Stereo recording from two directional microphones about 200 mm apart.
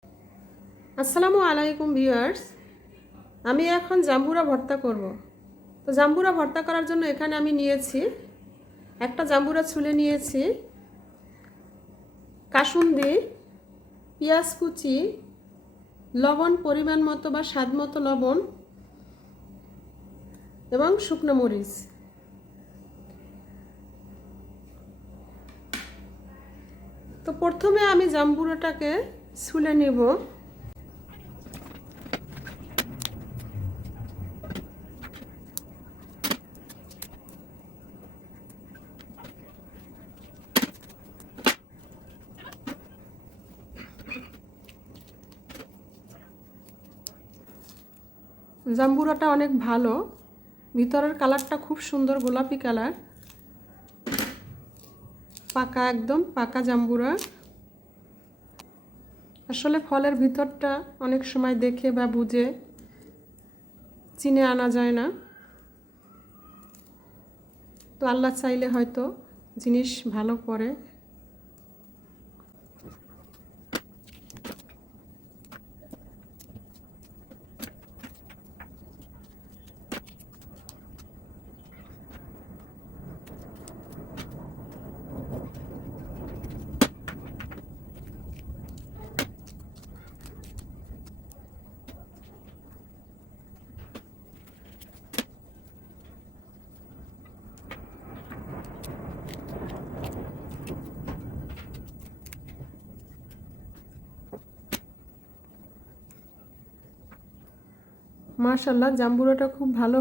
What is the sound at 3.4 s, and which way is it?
A woman's voice, centre (ahead or behind).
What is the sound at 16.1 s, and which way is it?
Speech, 25° left (ahead or behind).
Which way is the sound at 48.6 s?
Centre (ahead or behind).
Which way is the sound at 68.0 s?
Centre (ahead or behind).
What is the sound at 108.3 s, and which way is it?
A woman's voice, 10° left (ahead or behind).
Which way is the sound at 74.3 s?
Centre (ahead or behind).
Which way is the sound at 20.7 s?
20° left (ahead or behind).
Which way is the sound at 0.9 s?
5° left (ahead or behind).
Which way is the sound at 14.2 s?
20° left (ahead or behind).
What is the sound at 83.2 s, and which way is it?
Vehicle, 5° left (ahead or behind).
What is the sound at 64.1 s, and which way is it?
A woman's voice, centre (ahead or behind).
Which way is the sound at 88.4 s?
Centre (ahead or behind).